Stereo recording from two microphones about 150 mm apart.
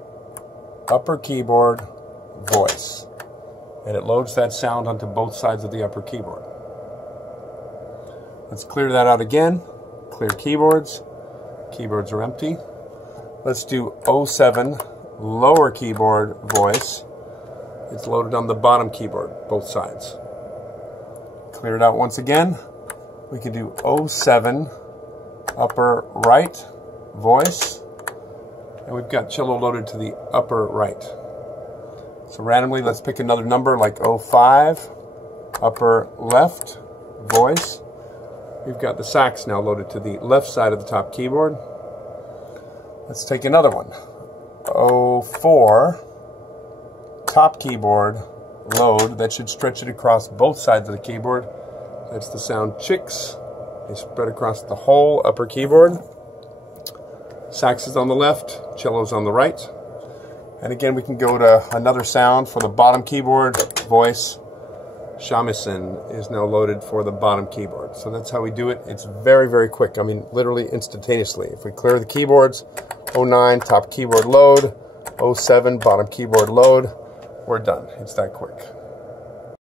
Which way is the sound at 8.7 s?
15° left (ahead or behind).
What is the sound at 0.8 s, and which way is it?
Speech, 20° left (ahead or behind).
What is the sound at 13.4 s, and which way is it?
Speech, 20° left (ahead or behind).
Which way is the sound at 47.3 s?
20° left (ahead or behind).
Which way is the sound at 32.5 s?
15° left (ahead or behind).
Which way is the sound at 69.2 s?
25° left (ahead or behind).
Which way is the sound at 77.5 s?
Centre (ahead or behind).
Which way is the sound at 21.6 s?
15° left (ahead or behind).